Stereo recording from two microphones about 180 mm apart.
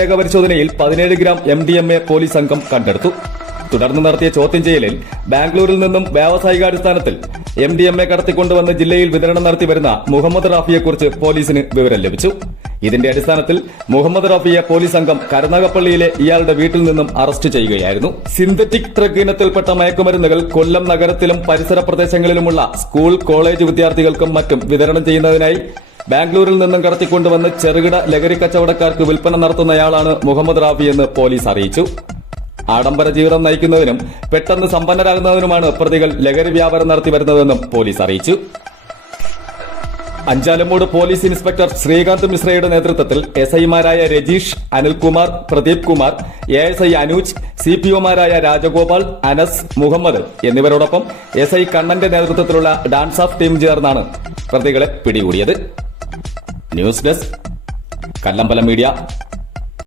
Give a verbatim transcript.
പരിശോധനയിൽ പതിനേഴ് gram M D M A police സംഘം കണ്ടെടുത്തു. തുടർന്ന് നടത്തിയ ചോദ്യം ചെയ്യലിൽ ബാംഗ്ലൂരിൽ നിന്നും വ്യാവസായികാടിസ്ഥാനത്തിൽ എം ഡി എം എ കടത്തിക്കൊണ്ടുവന്ന് ജില്ലയിൽ വിതരണം നടത്തിവരുന്ന മുഹമ്മദ് റാഫിയെക്കുറിച്ച് പോലീസിന് വിവരം ലഭിച്ചു. ഇതിന്റെ അടിസ്ഥാനത്തിൽ മുഹമ്മദ് റാഫിയെ പോലീസ് സംഘം കരുനാഗപ്പള്ളിയിലെ ഇയാളുടെ വീട്ടിൽ നിന്നും അറസ്റ്റ് ചെയ്യുകയായിരുന്നു. സിന്തറ്റിക് ഡ്രഗ് ഇനത്തിൽപ്പെട്ട മയക്കുമരുന്നുകൾ കൊല്ലം നഗരത്തിലും പരിസര പ്രദേശങ്ങളിലുമുള്ള സ്കൂൾ, കോളേജ് വിദ്യാർത്ഥികൾക്കും മറ്റും വിതരണം ചെയ്യുന്നതിനായി ബാംഗ്ലൂരിൽ നിന്നും കടത്തിക്കൊണ്ടുവന്ന് ചെറുകിട ലഹരി കച്ചവടക്കാർക്ക് വിൽപ്പന നടത്തുന്നയാളാണ് മുഹമ്മദ് റാഫി എന്ന് പോലീസ് അറിയിച്ചു. ആഡംബര ജീവിതം നയിക്കുന്നതിനും പെട്ടെന്ന് സമ്പന്നരാകുന്നതിനുമാണ് പ്രതികൾ ലഹരി വ്യാപാരം നടത്തി വരുന്നതെന്നും പോലീസ് അറിയിച്ചു. അഞ്ചാലമ്മൂട് പോലീസ് ഇൻസ്പെക്ടർ ശ്രീകാന്ത് മിശ്രയുടെ നേതൃത്വത്തിൽ എസ് ഐമാരായ Rajeesh, Anilkumar, Pradeep Kumar, A S I Anuj, C P ഒമാരായ Rajagopal, Anas, Muhammad എന്നിവരോടൊപ്പം എസ് ഐ കണ്ണന്റെ നേതൃത്വത്തിലുള്ള ഡാൻസ് ഓഫ് ടീം ചേർന്നാണ് പ്രതികളെ പിടികൂടിയത്. News desk Kallambalam media.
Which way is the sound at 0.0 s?
45° right (ahead or behind).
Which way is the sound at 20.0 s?
35° right (ahead or behind).